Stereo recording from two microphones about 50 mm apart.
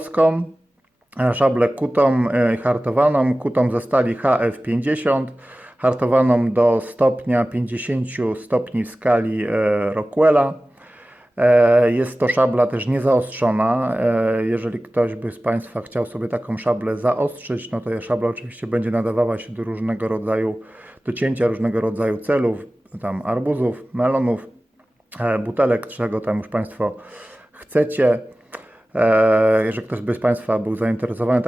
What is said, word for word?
szablę kutą i hartowaną, kutą ze stali H F pięćdziesiąt, hartowaną do stopnia pięćdziesiąt stopni w skali Rockwella. Jest to szabla też niezaostrzona. Jeżeli ktoś by z Państwa chciał sobie taką szablę zaostrzyć, no to szabla oczywiście będzie nadawała się do różnego rodzaju, do cięcia różnego rodzaju celów, tam arbuzów, melonów, butelek, czego tam już Państwo chcecie. Jeżeli ktoś by z Państwa był zainteresowany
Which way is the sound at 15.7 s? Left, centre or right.
Right.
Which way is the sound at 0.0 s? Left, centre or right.
Right.